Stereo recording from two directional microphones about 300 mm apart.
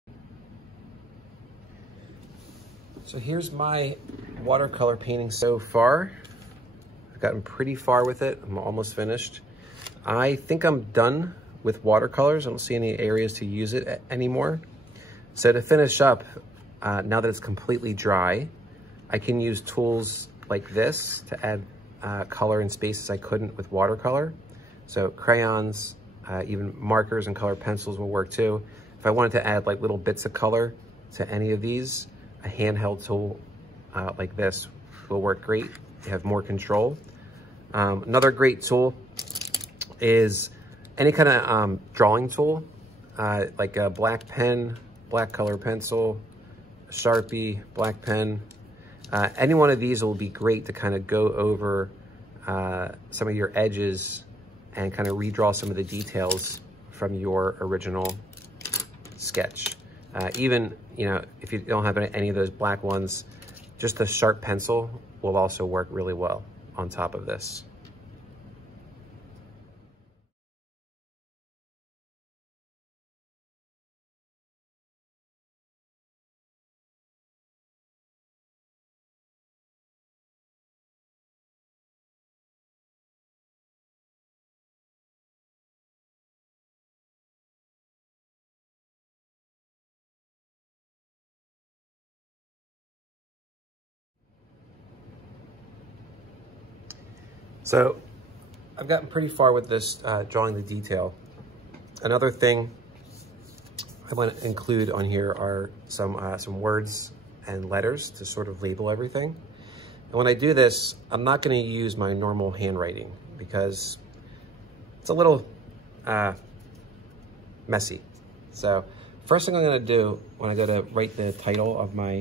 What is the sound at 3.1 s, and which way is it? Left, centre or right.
Speech, centre.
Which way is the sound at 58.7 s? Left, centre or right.
Centre.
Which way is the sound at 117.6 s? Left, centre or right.
Centre.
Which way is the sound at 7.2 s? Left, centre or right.
Centre.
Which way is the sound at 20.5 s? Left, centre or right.
Centre.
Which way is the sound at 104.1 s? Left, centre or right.
Centre.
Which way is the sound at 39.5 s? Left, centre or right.
Centre.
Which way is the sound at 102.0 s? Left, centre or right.
Centre.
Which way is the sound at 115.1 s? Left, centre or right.
Centre.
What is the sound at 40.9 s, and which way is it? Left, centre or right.
Speech, centre.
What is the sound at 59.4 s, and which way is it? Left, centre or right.
Speech, centre.